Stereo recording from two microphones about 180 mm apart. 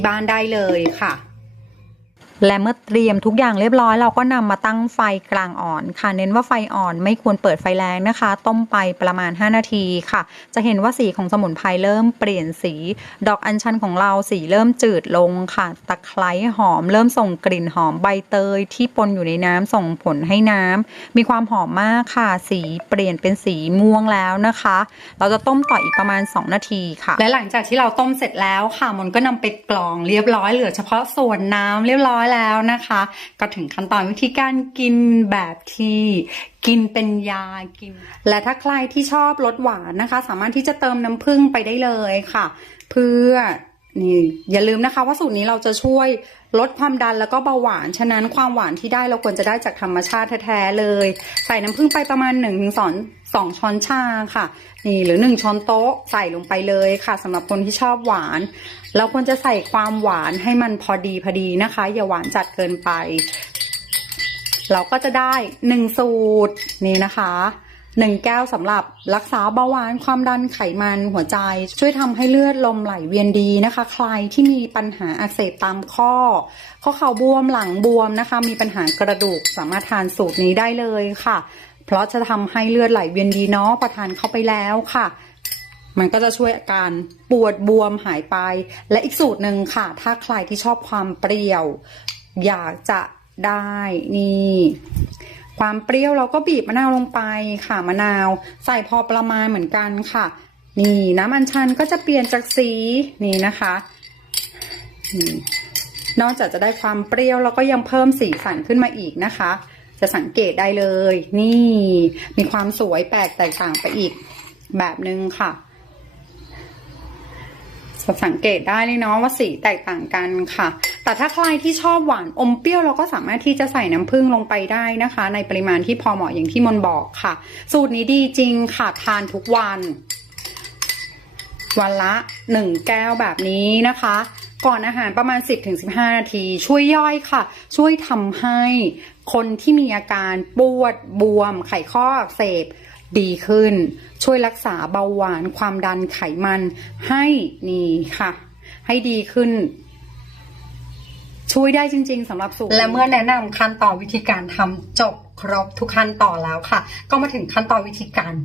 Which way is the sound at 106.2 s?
20° right (ahead or behind).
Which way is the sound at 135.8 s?
10° right (ahead or behind).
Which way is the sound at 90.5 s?
20° right (ahead or behind).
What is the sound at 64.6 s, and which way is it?
Speech, 10° right (ahead or behind).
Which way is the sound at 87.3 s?
10° right (ahead or behind).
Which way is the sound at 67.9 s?
10° right (ahead or behind).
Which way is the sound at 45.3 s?
25° right (ahead or behind).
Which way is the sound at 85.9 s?
30° right (ahead or behind).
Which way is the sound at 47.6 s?
25° right (ahead or behind).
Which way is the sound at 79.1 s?
Centre (ahead or behind).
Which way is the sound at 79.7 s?
15° right (ahead or behind).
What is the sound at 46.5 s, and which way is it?
Speech, 15° right (ahead or behind).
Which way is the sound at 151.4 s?
10° right (ahead or behind).